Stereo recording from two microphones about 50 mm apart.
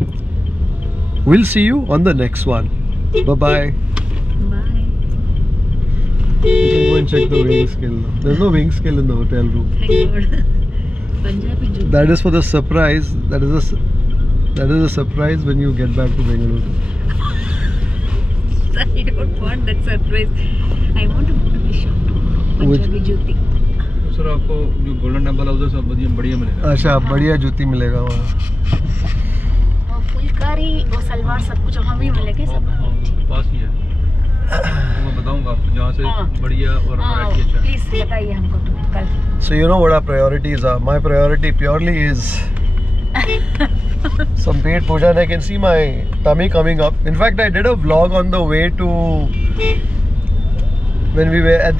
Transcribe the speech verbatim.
We'll see you on the next one. Bye bye. Bye. You can go and check the weighing scale now. There's no weighing scale in the hotel room. Thank God. Punjabi. That is for the surprise. That is a that is a surprise when you get back to Bengaluru. I don't want that surprise. I want to go to the shop tomorrow. Punjabi jyoti. Sir आपको जो golden temple है उधर सब बढ़िया बढ़िया मिलेगा। अच्छा बढ़िया जूती मिलेगा वहाँ। और फुलकारी और सलवार सब कुछ वहाँ भी मिलेगा सब। पास ही है। तो मैं बताऊँगा आपको जहाँ से बढ़िया और वैरायटी अच्छा। प्लीज बताइए हमको कल। So you know what our priorities are. My priority purely is some paid puja, and I can see my tummy coming up. In fact, I did a vlog on the way to when we were at the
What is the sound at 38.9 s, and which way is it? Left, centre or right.
Speech, right.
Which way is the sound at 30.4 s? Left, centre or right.
Right.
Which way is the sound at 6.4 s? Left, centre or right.
Right.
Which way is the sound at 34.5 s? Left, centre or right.
Right.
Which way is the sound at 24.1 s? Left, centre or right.
Right.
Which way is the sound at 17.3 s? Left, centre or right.
Right.